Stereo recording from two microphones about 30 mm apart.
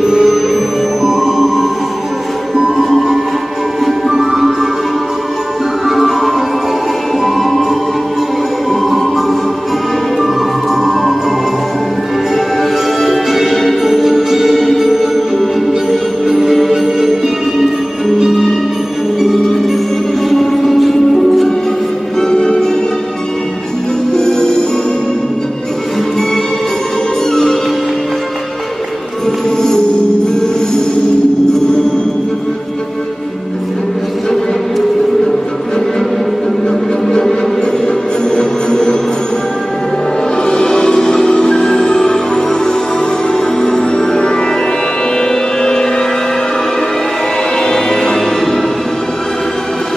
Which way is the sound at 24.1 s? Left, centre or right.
Centre.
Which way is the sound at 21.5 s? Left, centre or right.
Centre.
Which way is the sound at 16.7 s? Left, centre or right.
Centre.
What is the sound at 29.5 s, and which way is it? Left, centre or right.
Music, centre.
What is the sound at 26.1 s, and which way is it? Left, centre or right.
Music, centre.